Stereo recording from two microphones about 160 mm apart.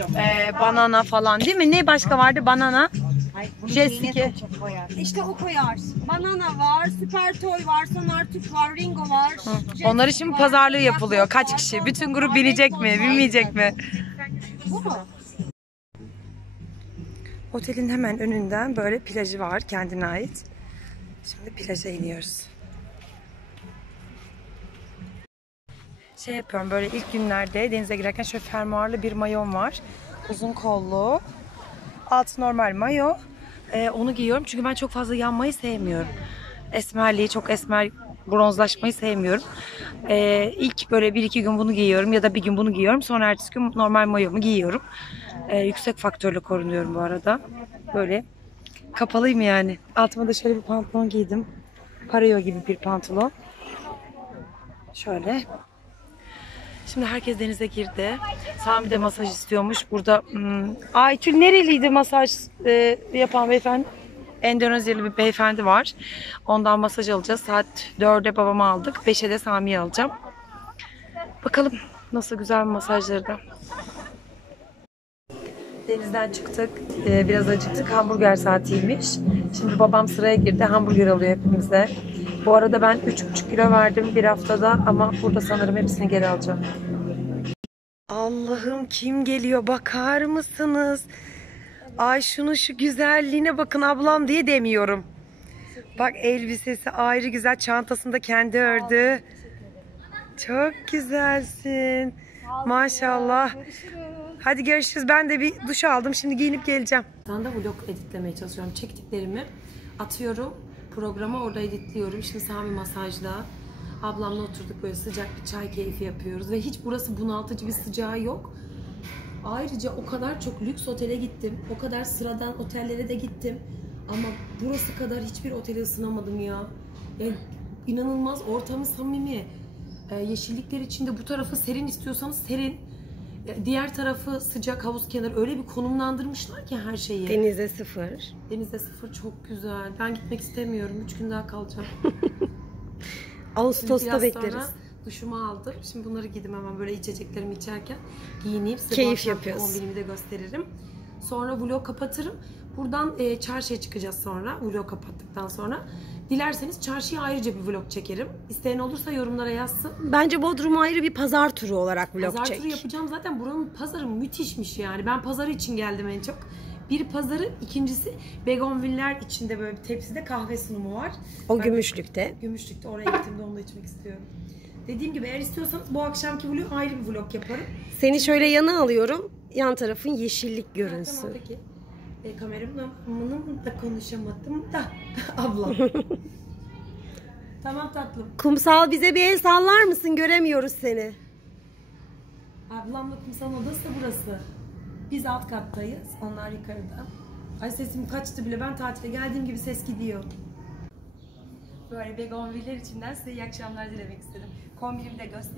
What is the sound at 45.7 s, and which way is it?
Speech, 5° left (ahead or behind).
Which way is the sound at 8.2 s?
85° right.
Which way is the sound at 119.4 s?
25° right (ahead or behind).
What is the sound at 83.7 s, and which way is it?
A man's voice, 25° left (ahead or behind).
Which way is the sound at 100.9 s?
20° left (ahead or behind).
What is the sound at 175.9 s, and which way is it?
A woman's voice, 20° right (ahead or behind).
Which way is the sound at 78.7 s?
Centre (ahead or behind).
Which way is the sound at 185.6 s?
10° left (ahead or behind).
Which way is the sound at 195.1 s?
50° right (ahead or behind).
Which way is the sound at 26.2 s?
Centre (ahead or behind).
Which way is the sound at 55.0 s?
15° left (ahead or behind).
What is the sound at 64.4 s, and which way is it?
Speech, 5° right (ahead or behind).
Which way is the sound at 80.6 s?
15° left (ahead or behind).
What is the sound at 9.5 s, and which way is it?
Speech, 5° left (ahead or behind).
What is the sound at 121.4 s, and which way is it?
A woman's voice, 45° right (ahead or behind).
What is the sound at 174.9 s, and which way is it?
A woman's voice, 5° right (ahead or behind).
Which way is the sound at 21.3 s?
15° left (ahead or behind).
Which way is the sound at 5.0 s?
80° right.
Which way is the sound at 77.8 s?
20° left (ahead or behind).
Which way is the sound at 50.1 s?
20° left (ahead or behind).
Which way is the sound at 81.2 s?
5° left (ahead or behind).